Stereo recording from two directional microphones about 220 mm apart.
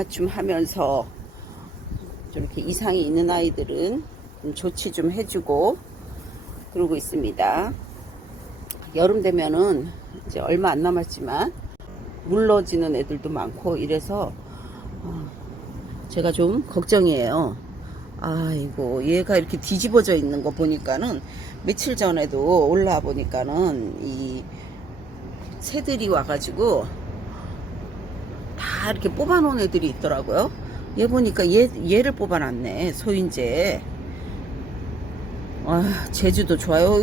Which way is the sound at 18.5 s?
10° right (ahead or behind).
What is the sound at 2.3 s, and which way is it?
Speech, 15° right (ahead or behind).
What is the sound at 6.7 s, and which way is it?
Speech, 10° right (ahead or behind).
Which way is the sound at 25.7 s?
20° right (ahead or behind).